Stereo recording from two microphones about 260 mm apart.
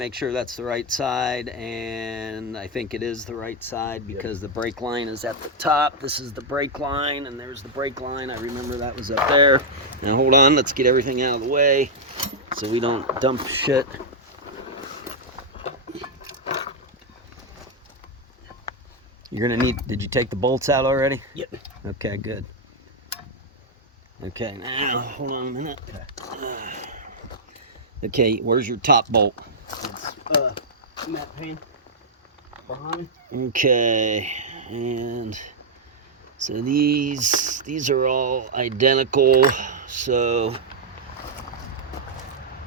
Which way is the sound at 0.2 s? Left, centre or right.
Centre.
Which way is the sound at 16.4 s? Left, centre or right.
Left.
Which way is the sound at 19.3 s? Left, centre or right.
Centre.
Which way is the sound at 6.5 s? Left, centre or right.
Centre.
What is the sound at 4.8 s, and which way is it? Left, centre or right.
Speech, centre.